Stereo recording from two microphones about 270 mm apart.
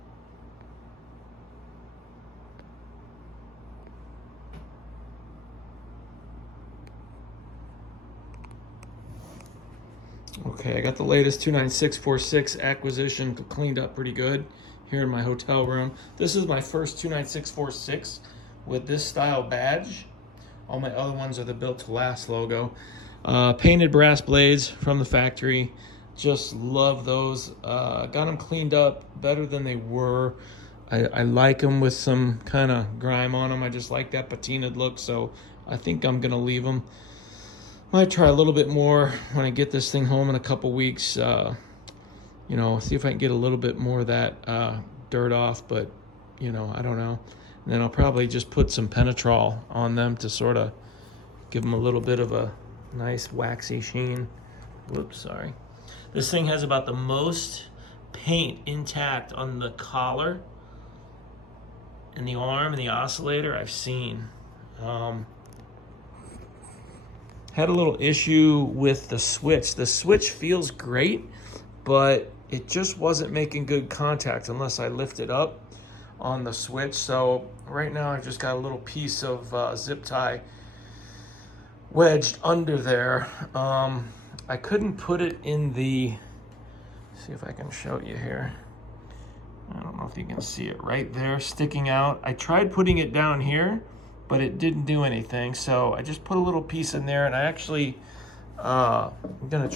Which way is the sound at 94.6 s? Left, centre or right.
Centre.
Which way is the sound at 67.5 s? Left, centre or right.
Centre.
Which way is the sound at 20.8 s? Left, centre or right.
Centre.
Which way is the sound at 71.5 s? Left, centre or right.
Centre.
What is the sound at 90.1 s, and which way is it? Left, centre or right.
Speech, centre.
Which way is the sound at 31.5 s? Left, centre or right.
Centre.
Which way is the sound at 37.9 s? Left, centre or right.
Centre.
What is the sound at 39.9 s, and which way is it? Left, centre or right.
Speech, centre.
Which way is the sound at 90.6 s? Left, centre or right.
Centre.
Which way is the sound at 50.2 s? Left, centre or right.
Right.